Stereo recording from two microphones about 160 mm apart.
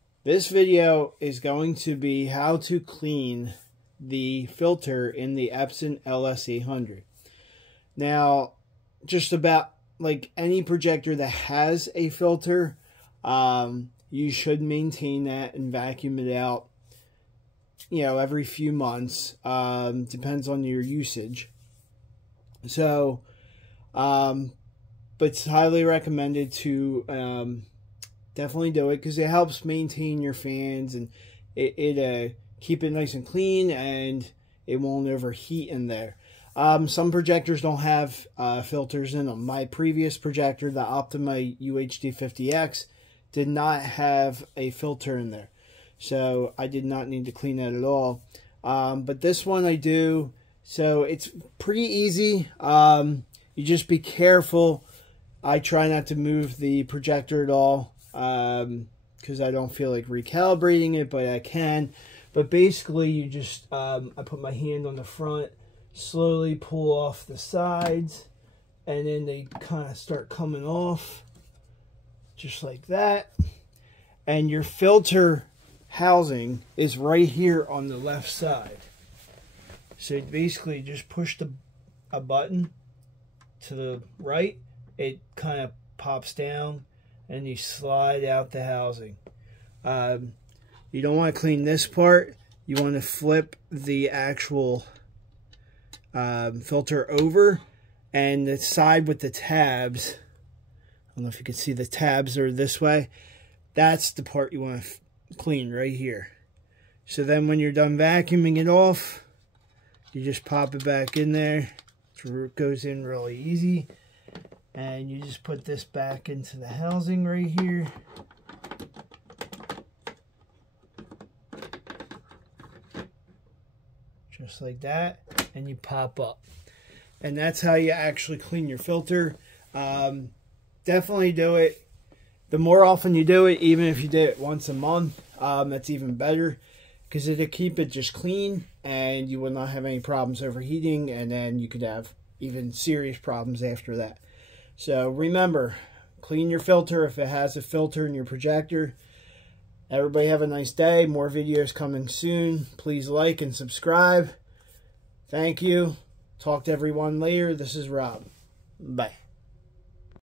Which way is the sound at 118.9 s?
20° right (ahead or behind).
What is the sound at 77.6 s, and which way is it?
Speech, 65° right (ahead or behind).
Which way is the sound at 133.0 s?
15° right (ahead or behind).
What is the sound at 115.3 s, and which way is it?
Speech, 60° right (ahead or behind).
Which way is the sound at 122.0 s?
20° right (ahead or behind).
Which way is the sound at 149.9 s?
30° right (ahead or behind).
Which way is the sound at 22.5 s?
40° left (ahead or behind).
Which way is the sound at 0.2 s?
35° left (ahead or behind).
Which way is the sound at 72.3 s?
45° left (ahead or behind).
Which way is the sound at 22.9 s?
40° left (ahead or behind).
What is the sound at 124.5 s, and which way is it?
Speech, 60° right (ahead or behind).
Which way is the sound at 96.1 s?
80° right.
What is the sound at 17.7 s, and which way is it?
Speech, 35° left (ahead or behind).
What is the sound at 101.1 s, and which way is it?
A man's voice, 50° right (ahead or behind).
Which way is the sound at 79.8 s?
70° right (ahead or behind).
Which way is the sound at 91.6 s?
75° right (ahead or behind).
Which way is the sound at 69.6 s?
40° left (ahead or behind).